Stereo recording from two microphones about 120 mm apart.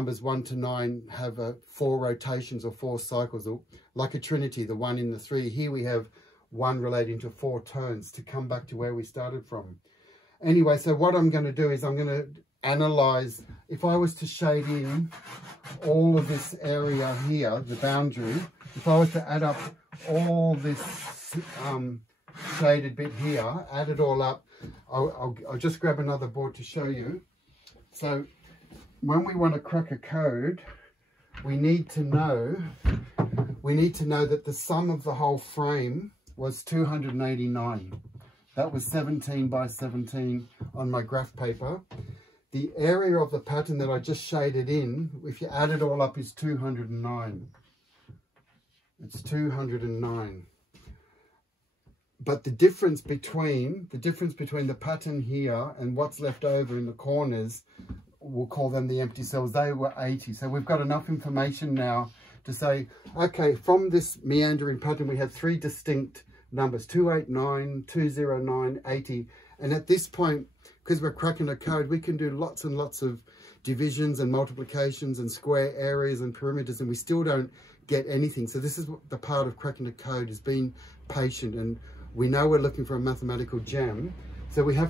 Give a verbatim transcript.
Numbers one to nine have uh, four rotations or four cycles, like a trinity, the one in the three. Here we have one relating to four turns to come back to where we started from. Anyway, so what I'm going to do is I'm going to analyze, if I was to shade in all of this area here, the boundary, if I was to add up all this um, shaded bit here, add it all up, I'll, I'll, I'll just grab another board to show you. So when we want to crack a code, we need to know, we need to know that the sum of the whole frame was two hundred eighty-nine. That was seventeen by seventeen on my graph paper. The area of the pattern that I just shaded in, if you add it all up, is two hundred nine. It's two hundred nine. But the difference between, the difference between the pattern here and what's left over in the corners, we'll call them the empty cells, they were eighty. So we've got enough information now to say, okay, from this meandering pattern, we have three distinct numbers, two eighty-nine, two oh nine, eighty. And at this point, because we're cracking a code, we can do lots and lots of divisions and multiplications and square areas and perimeters, and we still don't get anything. So this is the part of cracking a code, is being patient. And we know we're looking for a mathematical gem. So we have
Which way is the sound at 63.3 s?
45° left (ahead or behind).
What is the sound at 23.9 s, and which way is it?
Speech, 45° left (ahead or behind).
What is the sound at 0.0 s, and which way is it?
Speech, 30° left (ahead or behind).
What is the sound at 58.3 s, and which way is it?
Speech, 30° left (ahead or behind).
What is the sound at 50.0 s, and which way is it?
Speech, 50° left (ahead or behind).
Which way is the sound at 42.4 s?
55° left (ahead or behind).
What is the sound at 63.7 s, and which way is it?
Speech, 30° left (ahead or behind).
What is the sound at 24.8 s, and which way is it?
Speech, 25° left (ahead or behind).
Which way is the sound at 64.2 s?
45° left (ahead or behind).